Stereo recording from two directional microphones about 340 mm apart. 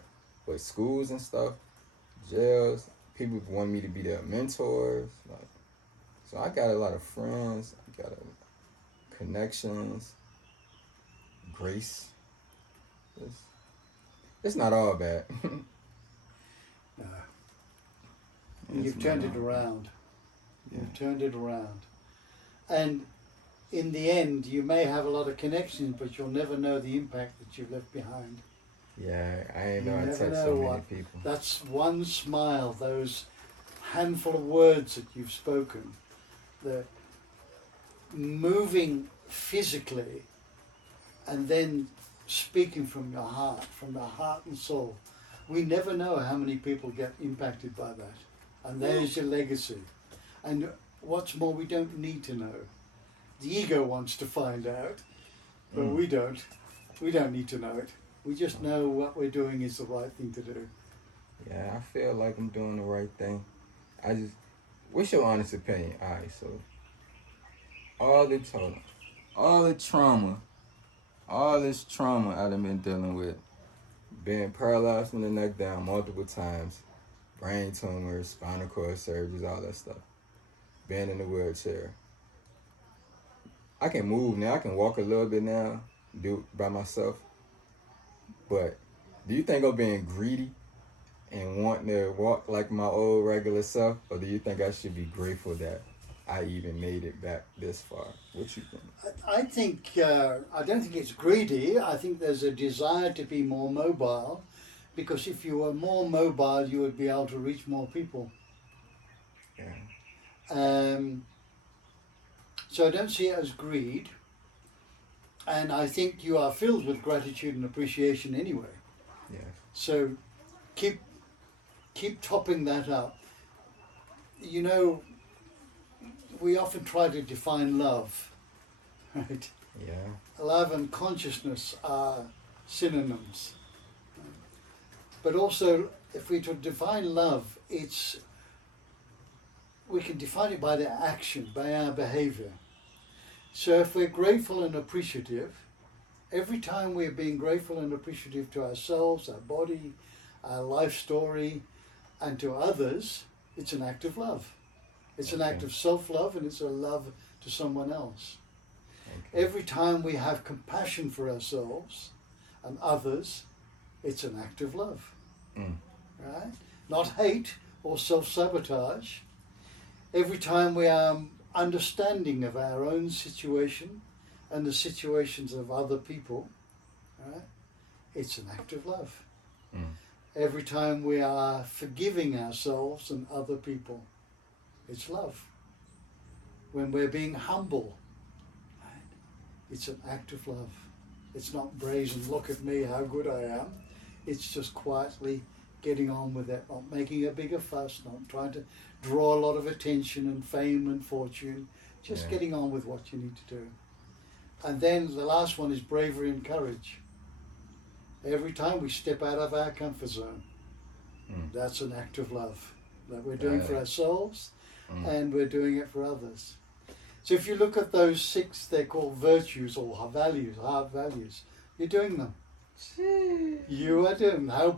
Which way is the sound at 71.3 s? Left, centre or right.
Centre.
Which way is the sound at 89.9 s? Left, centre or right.
Centre.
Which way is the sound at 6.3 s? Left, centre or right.
Centre.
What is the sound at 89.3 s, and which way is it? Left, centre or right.
Speech, centre.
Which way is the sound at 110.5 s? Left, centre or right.
Centre.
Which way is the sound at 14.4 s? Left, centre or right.
Centre.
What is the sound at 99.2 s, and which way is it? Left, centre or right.
Speech, left.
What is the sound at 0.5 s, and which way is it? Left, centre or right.
Speech, centre.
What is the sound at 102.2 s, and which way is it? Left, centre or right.
Speech, centre.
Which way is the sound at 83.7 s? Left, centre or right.
Centre.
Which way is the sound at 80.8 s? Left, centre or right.
Centre.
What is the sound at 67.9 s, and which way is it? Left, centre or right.
Speech, right.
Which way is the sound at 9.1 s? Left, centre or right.
Centre.